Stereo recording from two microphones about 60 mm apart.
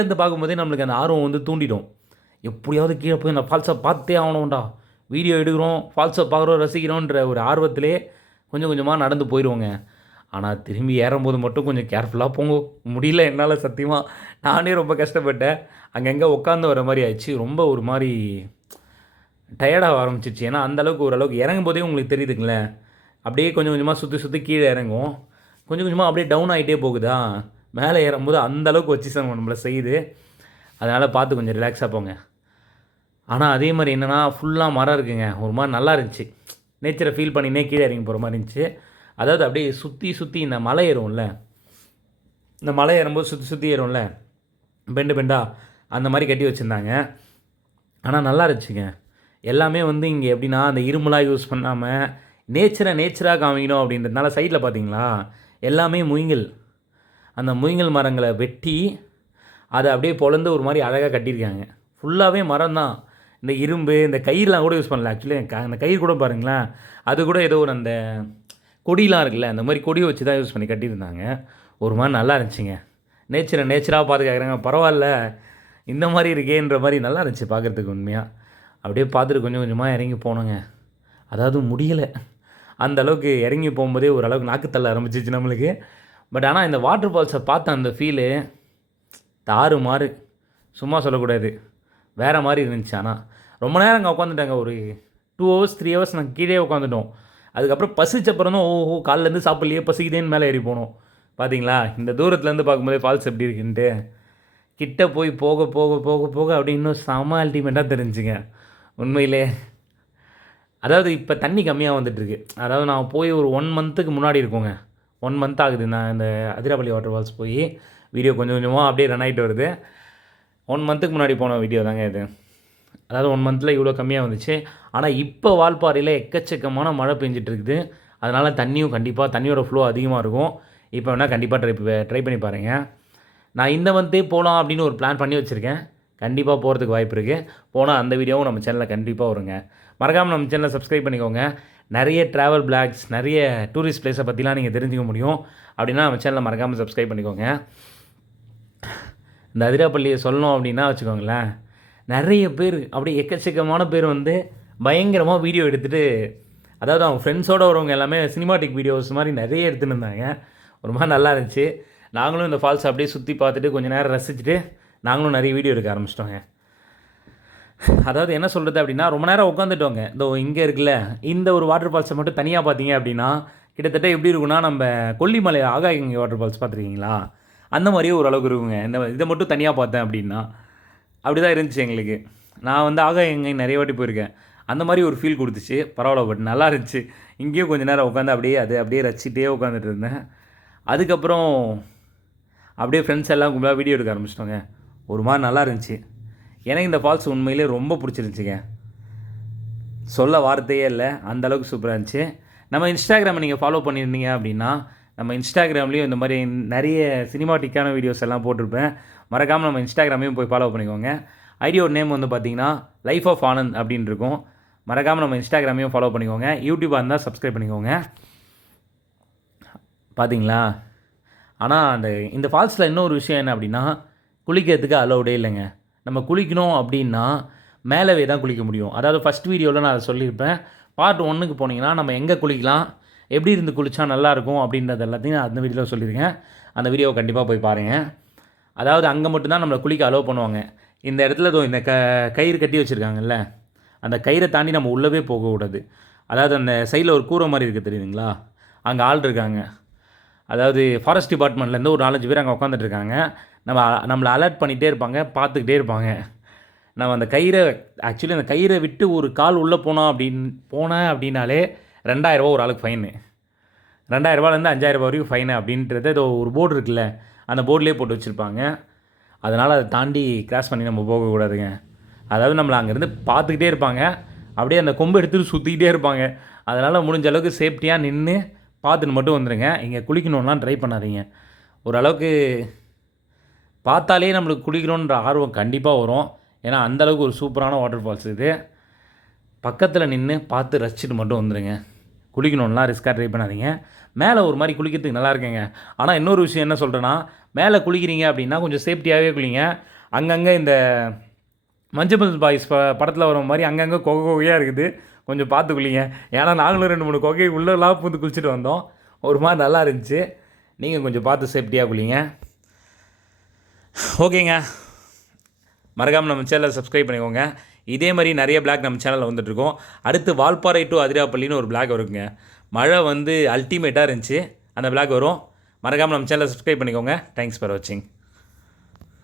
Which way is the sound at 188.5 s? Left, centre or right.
Right.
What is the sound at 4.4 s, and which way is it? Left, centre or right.
Speech, right.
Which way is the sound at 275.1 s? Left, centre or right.
Right.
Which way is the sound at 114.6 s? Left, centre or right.
Right.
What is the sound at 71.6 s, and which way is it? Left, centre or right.
Speech, right.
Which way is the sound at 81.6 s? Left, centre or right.
Right.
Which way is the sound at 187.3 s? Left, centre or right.
Right.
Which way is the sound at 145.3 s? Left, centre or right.
Right.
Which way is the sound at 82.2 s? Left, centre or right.
Right.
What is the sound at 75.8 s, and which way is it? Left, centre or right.
Speech, right.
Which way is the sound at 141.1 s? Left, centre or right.
Right.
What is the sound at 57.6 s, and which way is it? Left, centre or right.
Speech, right.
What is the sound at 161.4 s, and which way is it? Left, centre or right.
Speech, right.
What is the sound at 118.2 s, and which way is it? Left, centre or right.
Speech, right.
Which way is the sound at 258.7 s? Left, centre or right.
Right.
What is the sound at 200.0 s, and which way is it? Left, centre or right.
A man's voice, right.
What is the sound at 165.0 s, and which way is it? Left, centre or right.
Speech, right.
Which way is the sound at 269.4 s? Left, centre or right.
Right.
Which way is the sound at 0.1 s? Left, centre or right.
Right.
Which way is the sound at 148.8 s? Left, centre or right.
Right.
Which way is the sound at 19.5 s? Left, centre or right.
Right.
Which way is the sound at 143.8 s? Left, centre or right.
Centre.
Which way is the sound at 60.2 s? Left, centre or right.
Right.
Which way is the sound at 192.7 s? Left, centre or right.
Right.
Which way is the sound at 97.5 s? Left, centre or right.
Right.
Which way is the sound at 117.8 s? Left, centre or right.
Right.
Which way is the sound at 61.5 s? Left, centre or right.
Right.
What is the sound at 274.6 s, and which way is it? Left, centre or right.
A man's voice, right.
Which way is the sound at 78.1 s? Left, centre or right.
Right.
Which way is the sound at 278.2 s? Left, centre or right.
Right.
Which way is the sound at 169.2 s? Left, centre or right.
Right.